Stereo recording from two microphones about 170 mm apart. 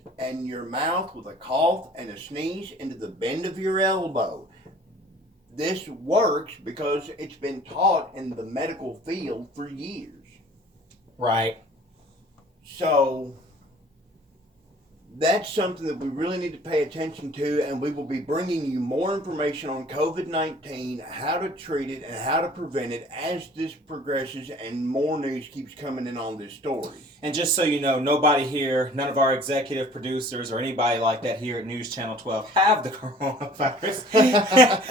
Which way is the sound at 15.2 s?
35° right (ahead or behind).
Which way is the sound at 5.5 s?
30° right (ahead or behind).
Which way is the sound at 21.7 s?
45° right (ahead or behind).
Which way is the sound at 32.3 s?
25° right (ahead or behind).